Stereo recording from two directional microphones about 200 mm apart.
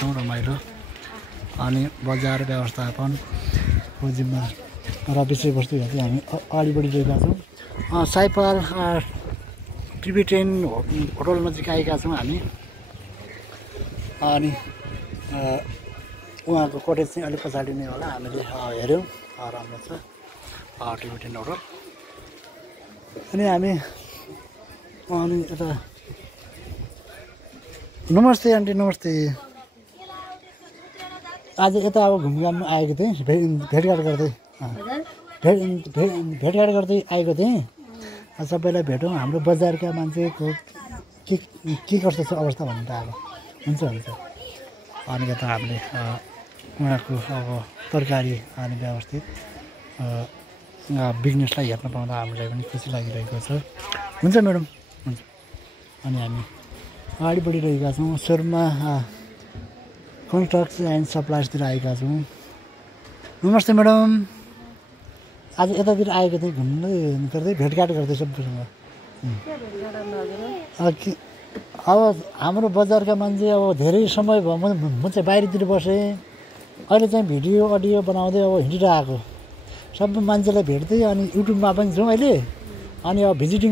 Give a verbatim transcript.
रमाइलो अनि बजार व्यवस्थापन जिम्मा र विषयवस्तु हेर्दै हामी अगाडि बढिरहेका छौँ। साइपाल टिबेटन होटल नजिक आएका छौँ हामी अनि उहाँको कटेज चाहिँ अलिक पछाडि नै होला हामीले हेऱ्यौँ राम्रो छ टिबेटन होटल। अनि हामी अनि यता नमस्ते आन्टी नमस्ते। आज यता अब घुमघाम आएको थिएँ भेटघाट गर्दै भेट भेटघाट गर्दै आएको थिएँ सबैलाई भेटौँ हाम्रो बजारका मान्छेको के के कस्तो छ अवस्था भन्नु त अब हुन्छ हुन्छ। अनि यता हामीले उहाँको अब तरकारी अनि व्यवस्थित बिजनेसलाई हेर्न पाउँदा हामीलाई पनि खुसी लागिरहेको छ। हुन्छ म्याडम हुन्छ। अनि हामी अगाडि बढिरहेका छौँ शर्मा कन्स्ट्रक्सन एन्ड सप्लाइजतिर आएका छौँ। नमस्ते म्याडम आज यतातिर आएको थिएँ घुम्दै गर्दै भेटघाट गर्दै सबैसँग। अब हाम्रो बजारका मान्छे अब धेरै समय भयो म म चाहिँ बाहिरतिर बसेँ अहिले चाहिँ भिडियो अडियो बनाउँदै अब हिँडिरहेको सबै मान्छेलाई भेट्दै अनि युट्युबमा पनि छौँ अहिले अनि अब भिजिटिङ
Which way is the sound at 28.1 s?
10° left (ahead or behind).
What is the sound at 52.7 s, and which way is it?
Speech, 20° left (ahead or behind).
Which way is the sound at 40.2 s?
15° left (ahead or behind).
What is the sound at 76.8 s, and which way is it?
Speech, 25° left (ahead or behind).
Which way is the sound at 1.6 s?
20° right (ahead or behind).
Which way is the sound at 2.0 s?
Centre (ahead or behind).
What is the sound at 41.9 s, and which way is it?
Speech, 20° left (ahead or behind).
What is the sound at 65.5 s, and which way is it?
Speech, 25° left (ahead or behind).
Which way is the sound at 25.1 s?
30° left (ahead or behind).